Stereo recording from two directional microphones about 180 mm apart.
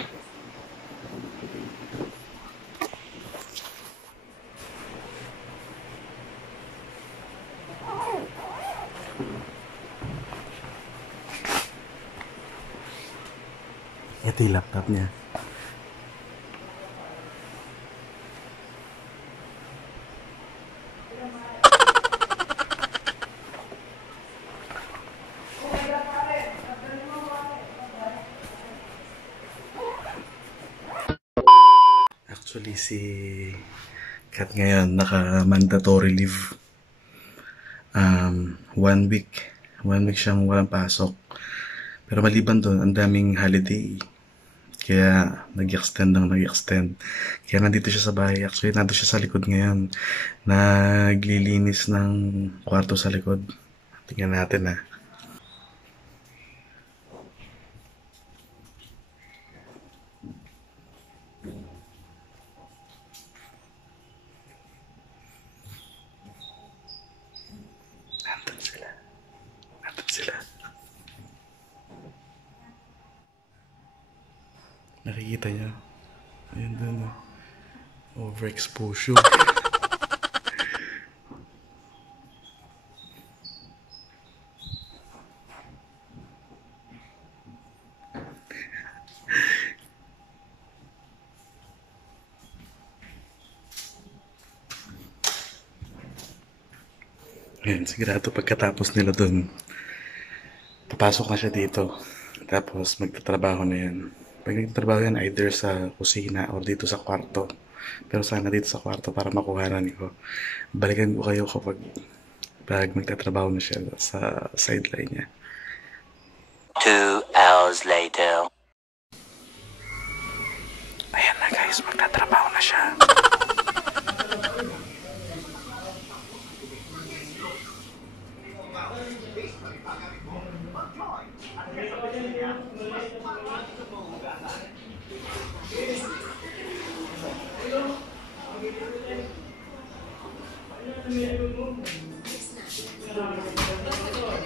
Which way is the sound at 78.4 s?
Centre (ahead or behind).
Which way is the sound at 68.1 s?
15° right (ahead or behind).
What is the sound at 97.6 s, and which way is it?
Speech, centre (ahead or behind).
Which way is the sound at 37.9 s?
5° left (ahead or behind).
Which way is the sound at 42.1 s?
10° left (ahead or behind).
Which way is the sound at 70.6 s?
20° right (ahead or behind).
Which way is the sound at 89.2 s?
10° left (ahead or behind).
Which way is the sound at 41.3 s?
10° left (ahead or behind).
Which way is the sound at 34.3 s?
10° left (ahead or behind).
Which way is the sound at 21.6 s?
Centre (ahead or behind).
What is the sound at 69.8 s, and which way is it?
Whispering, 5° right (ahead or behind).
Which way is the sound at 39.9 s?
10° left (ahead or behind).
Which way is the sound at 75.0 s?
10° right (ahead or behind).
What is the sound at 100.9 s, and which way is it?
Speech, 5° left (ahead or behind).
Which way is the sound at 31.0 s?
Centre (ahead or behind).